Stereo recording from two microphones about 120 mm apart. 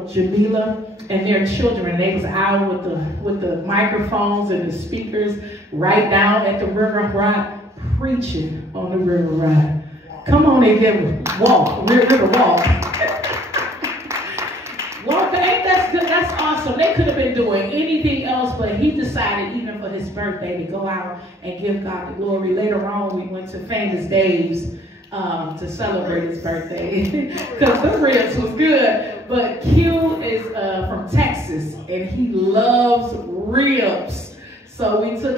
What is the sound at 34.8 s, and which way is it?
A man's voice, 20° right (ahead or behind).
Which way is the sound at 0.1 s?
20° right (ahead or behind).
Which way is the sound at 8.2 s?
20° right (ahead or behind).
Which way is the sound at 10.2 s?
20° right (ahead or behind).